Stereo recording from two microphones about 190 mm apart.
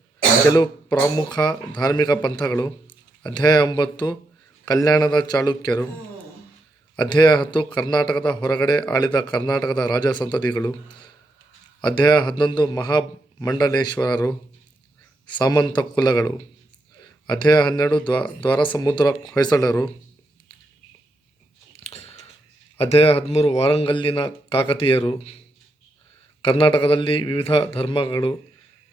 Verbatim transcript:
ಕೆಲವು ಪ್ರಮುಖ ಧಾರ್ಮಿಕ ಪಂಥಗಳು. ಅಧ್ಯಾಯ ಒಂಬತ್ತು ಕಲ್ಯಾಣದ ಚಾಲುಕ್ಯರು. ಅಧ್ಯಾಯ ಹತ್ತು ಕರ್ನಾಟಕದ ಹೊರಗಡೆ ಆಳಿದ ಕರ್ನಾಟಕದ ರಾಜ ಸಂತತಿಗಳು. ಅಧ್ಯಾಯ ಹನ್ನೊಂದು ಮಹಾಮಂಡಲೇಶ್ವರರು, ಸಾಮಂತ ಕುಲಗಳು. ಅಧ್ಯಾಯ ಹನ್ನೆರಡು ದ್ವಾ ದ್ವಾರಸಮುದ್ರ ಹೊಯ್ಸಳರು. ಅಧ್ಯಾಯ ಹದಿಮೂರು ವಾರಂಗಲ್ಲಿನ ಕಾಕತೀಯರು. ಕರ್ನಾಟಕದಲ್ಲಿ ವಿವಿಧ ಧರ್ಮಗಳು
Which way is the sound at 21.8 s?
35° left (ahead or behind).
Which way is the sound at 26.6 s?
30° left (ahead or behind).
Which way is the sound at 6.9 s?
25° left (ahead or behind).